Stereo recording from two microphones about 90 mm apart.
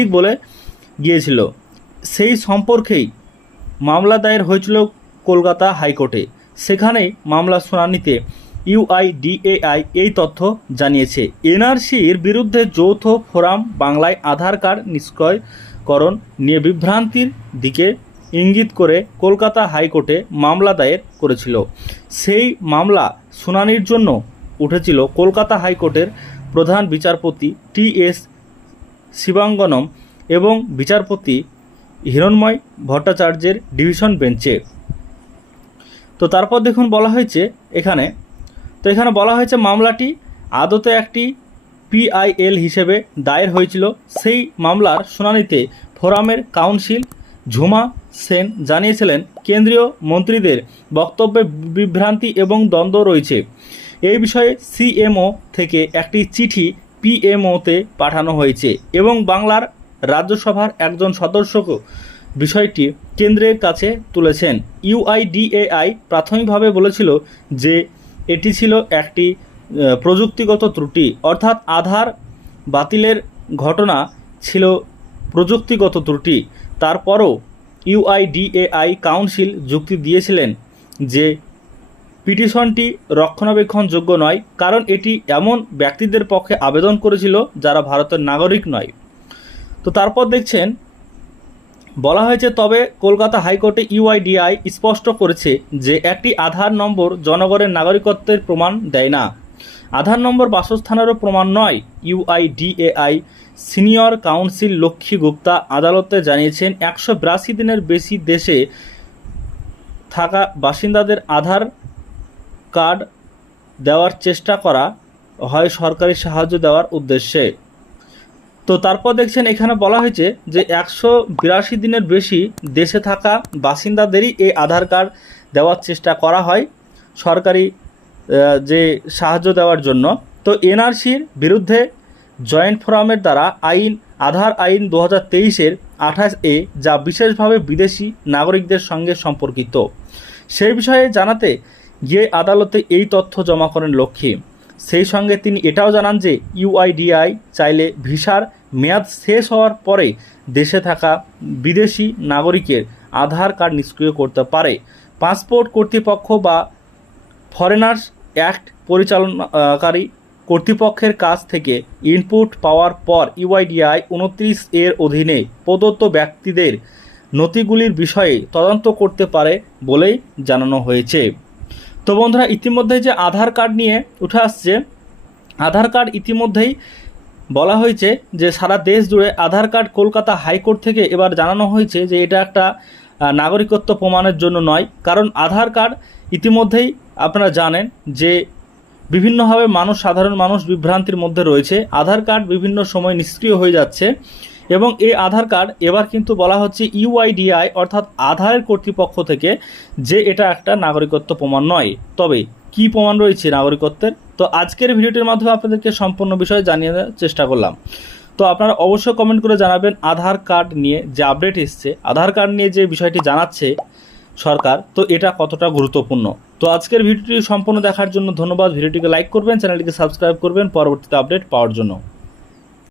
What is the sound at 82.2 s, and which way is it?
Speech, 35° left (ahead or behind).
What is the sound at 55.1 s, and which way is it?
Speech, 35° left (ahead or behind).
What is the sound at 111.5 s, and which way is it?
Speech, 40° left (ahead or behind).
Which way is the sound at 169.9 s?
55° left (ahead or behind).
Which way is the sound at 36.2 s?
45° left (ahead or behind).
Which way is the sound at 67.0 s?
40° left (ahead or behind).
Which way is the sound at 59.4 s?
50° left (ahead or behind).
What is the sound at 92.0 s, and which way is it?
A man's voice, 40° left (ahead or behind).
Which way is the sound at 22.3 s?
40° left (ahead or behind).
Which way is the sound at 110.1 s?
45° left (ahead or behind).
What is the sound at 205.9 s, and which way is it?
Speech, 25° left (ahead or behind).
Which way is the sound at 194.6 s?
35° left (ahead or behind).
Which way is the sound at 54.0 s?
50° left (ahead or behind).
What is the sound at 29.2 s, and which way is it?
Speech, 35° left (ahead or behind).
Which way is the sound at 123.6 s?
40° left (ahead or behind).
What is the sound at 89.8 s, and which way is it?
A man's voice, 40° left (ahead or behind).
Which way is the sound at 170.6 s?
35° left (ahead or behind).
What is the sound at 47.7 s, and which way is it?
Speech, 45° left (ahead or behind).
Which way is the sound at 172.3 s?
60° left (ahead or behind).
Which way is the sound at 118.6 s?
35° left (ahead or behind).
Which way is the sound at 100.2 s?
30° left (ahead or behind).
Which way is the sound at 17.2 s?
40° left (ahead or behind).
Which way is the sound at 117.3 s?
45° left (ahead or behind).